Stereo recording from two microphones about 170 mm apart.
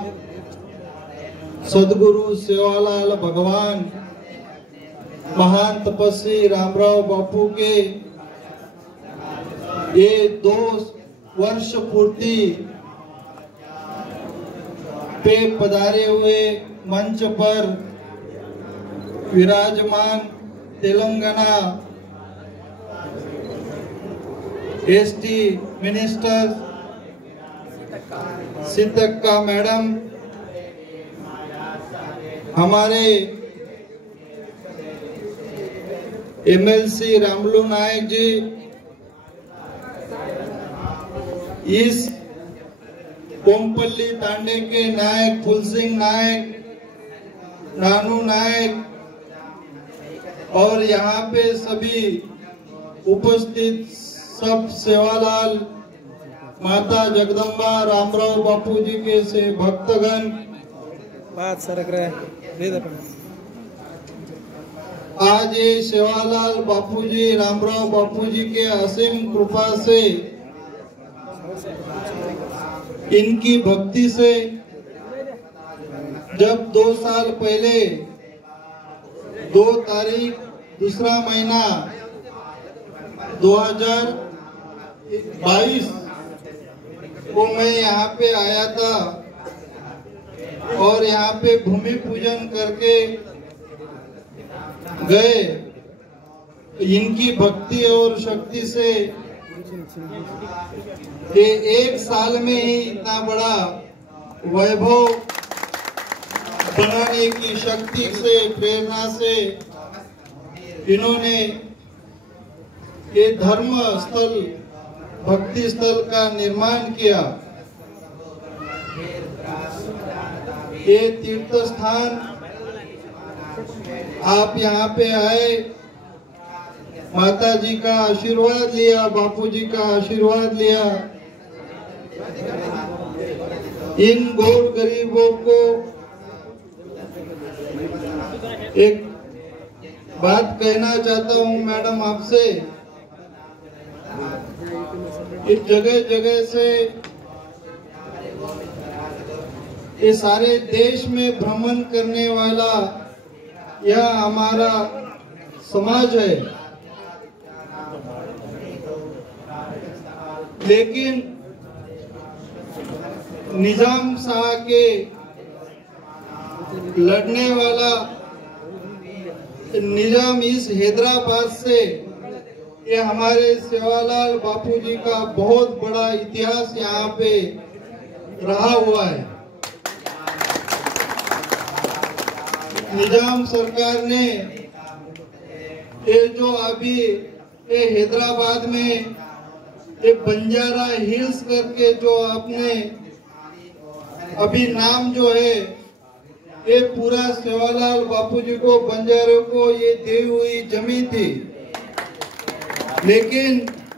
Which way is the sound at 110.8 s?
60° left (ahead or behind).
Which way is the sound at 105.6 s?
25° right (ahead or behind).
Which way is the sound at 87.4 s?
55° left (ahead or behind).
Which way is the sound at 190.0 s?
55° left (ahead or behind).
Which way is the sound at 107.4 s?
45° left (ahead or behind).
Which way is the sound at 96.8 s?
60° left (ahead or behind).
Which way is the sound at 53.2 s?
60° left (ahead or behind).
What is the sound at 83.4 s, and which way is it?
A man's voice, 60° left (ahead or behind).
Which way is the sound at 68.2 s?
65° left (ahead or behind).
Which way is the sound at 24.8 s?
70° left (ahead or behind).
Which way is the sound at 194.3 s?
55° left (ahead or behind).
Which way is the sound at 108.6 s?
35° left (ahead or behind).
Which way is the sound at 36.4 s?
60° left (ahead or behind).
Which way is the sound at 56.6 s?
60° left (ahead or behind).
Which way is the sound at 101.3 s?
60° left (ahead or behind).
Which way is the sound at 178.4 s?
55° left (ahead or behind).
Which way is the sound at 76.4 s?
60° left (ahead or behind).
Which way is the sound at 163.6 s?
60° left (ahead or behind).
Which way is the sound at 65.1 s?
60° left (ahead or behind).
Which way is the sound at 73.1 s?
60° left (ahead or behind).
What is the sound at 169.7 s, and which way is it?
Speech, 55° left (ahead or behind).